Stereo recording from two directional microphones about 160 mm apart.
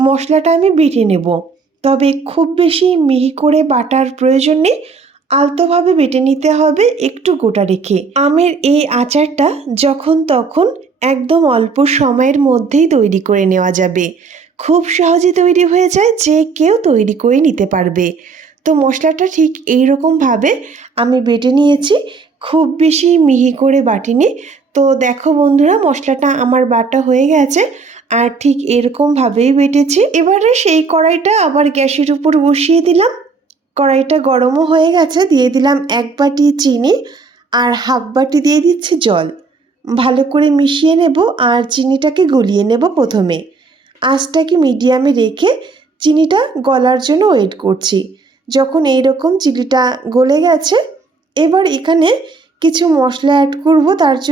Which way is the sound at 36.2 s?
25° right (ahead or behind).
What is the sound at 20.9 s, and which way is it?
A woman's voice, 30° right (ahead or behind).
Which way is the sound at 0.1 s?
45° right (ahead or behind).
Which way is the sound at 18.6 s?
45° right (ahead or behind).